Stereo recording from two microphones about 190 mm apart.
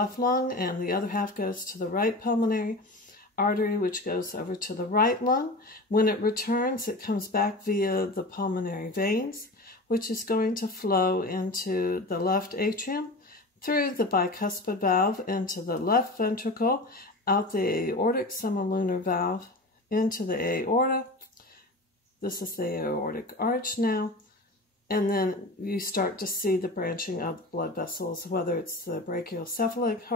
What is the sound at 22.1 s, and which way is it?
Speech, 50° left (ahead or behind).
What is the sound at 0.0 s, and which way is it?
Speech, 50° left (ahead or behind).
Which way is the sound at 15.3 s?
50° left (ahead or behind).